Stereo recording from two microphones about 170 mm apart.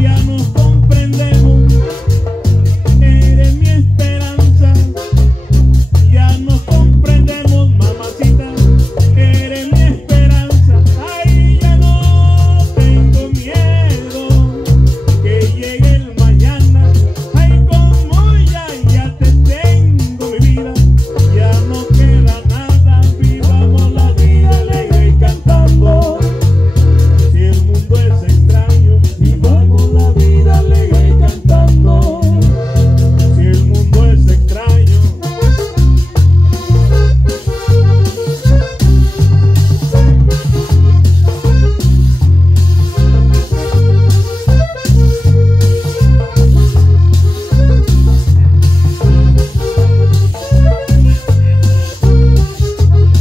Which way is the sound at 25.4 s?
20° left (ahead or behind).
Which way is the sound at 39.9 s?
25° left (ahead or behind).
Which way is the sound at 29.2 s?
25° left (ahead or behind).